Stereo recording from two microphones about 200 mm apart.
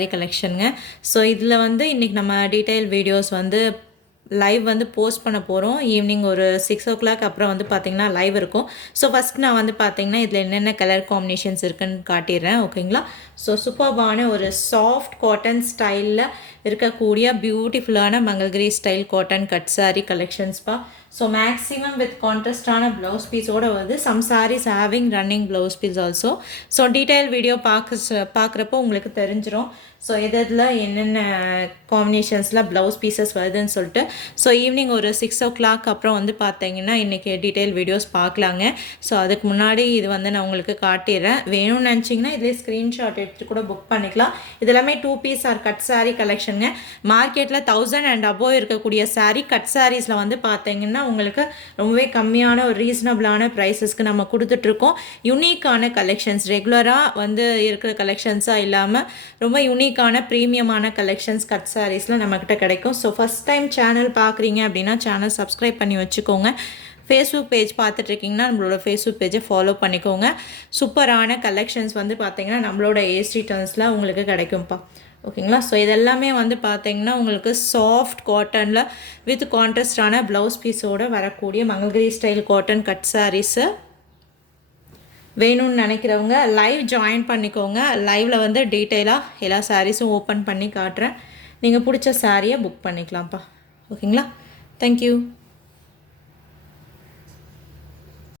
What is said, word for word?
கலெக்ஷனுங்க. So இதில் வந்து இன்றைக்கி நம்ம டீட்டெயில் வீடியோஸ் வந்து லைவ் வந்து போஸ்ட் பண்ண போகிறோம். ஈவினிங் ஒரு சிக்ஸ் ஓ கிளாக் அப்புறம் வந்து பார்த்திங்கன்னா லைவ் இருக்கும். ஸோ ஃபஸ்ட் நான் வந்து பார்த்திங்கன்னா இதில் என்னென்ன கலர் காம்பினேஷன்ஸ் இருக்குன்னு காட்டிடுறேன். ஓகேங்களா. ஸோ சூப்பர்பான ஒரு சாஃப்ட் காட்டன் ஸ்டைலில் இருக்கக்கூடிய பியூட்டிஃபுல்லான Mangalagiri style cotton cut sari கலெக்ஷன்ஸ்ப்பா. So maximum with கான்ட்ராஸ்டான blouse பீஸோடு வந்து some saris having running blouse piece also. So detail video பார்க்க பார்க்குறப்போ உங்களுக்கு தெரிஞ்சிடும் ஸோ எது எதில் என்னென்ன காம்பினேஷன்ஸில் ப்ளவுஸ் பீசஸ் வருதுன்னு சொல்லிட்டு. ஸோ ஈவினிங் ஒரு சிக்ஸ் ஓ கிளாக் அப்புறம் வந்து பார்த்தீங்கன்னா இன்றைக்கி டீட்டெயில் வீடியோஸ் பார்க்கலாங்க. ஸோ அதுக்கு முன்னாடி இது வந்து நான் உங்களுக்கு காட்டிடுறேன். வேணும்னு நினச்சிங்கன்னா இதிலே ஸ்க்ரீன்ஷாட் எடுத்து கூட புக் பண்ணிக்கலாம். இது எல்லாமே two piece R cut sari கலெக்ஷனுங்க. மார்க்கெட்டில் தௌசண்ட் அண்ட் அபோவ் இருக்கக்கூடிய சாரீ கட் சாரீஸில் வந்து பார்த்தீங்கன்னா உங்களுக்கு ரொம்பவே கம்மியான ஒரு ரீசனபிளான ப்ரைஸஸ்க்கு நம்ம கொடுத்துட்ருக்கோம். யூனிக்கான கலெக்ஷன்ஸ், ரெகுலராக வந்து இருக்கிற கலெக்ஷன்ஸாக இல்லாமல் ரொம்ப யூனிக்கான ப்ரீமியமான கலெக்ஷன்ஸ் கட் சாரீஸில் நம்மக்கிட்ட கிடைக்கும். ஸோ ஃபஸ்ட் டைம் சேனல் பார்க்குறீங்க அப்படின்னா சேனல் சப்ஸ்கிரைப் பண்ணி வச்சுக்கோங்க. ஃபேஸ்புக் பேஜ் பார்த்துட்ருக்கீங்கன்னா நம்மளோட ஃபேஸ்புக் பேஜை ஃபாலோ பண்ணிக்கோங்க. சூப்பரான கலெக்ஷன்ஸ் வந்து பார்த்தீங்கன்னா நம்மளோட ஏஸ்டி டர்ன்ஸில் உங்களுக்கு கிடைக்கும்ப்பா. ஓகேங்களா. ஸோ இதெல்லாமே வந்து பார்த்தீங்கன்னா உங்களுக்கு சாஃப்ட் காட்டனில் வித் கான்ட்ராஸ்டான ப்ளவுஸ் பீஸோடு வரக்கூடிய Mangalagiri style cotton cut sarees வேணும்னு நினைக்கிறவங்க லைவ் ஜாயின் பண்ணிக்கோங்க. லைவில் வந்து டீட்டெயிலாக எல்லா சாரீஸும் ஓப்பன் பண்ணி காட்டுறேன். நீங்கள் பிடிச்ச சாரியை புக் பண்ணிக்கலாம்ப்பா. ஓகேங்களா. தேங்க்யூ.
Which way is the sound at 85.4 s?
70° left (ahead or behind).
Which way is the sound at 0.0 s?
50° left (ahead or behind).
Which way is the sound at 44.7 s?
70° left (ahead or behind).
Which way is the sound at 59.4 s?
55° left (ahead or behind).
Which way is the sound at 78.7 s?
55° left (ahead or behind).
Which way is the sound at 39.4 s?
55° left (ahead or behind).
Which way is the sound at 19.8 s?
55° left (ahead or behind).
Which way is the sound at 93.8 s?
50° left (ahead or behind).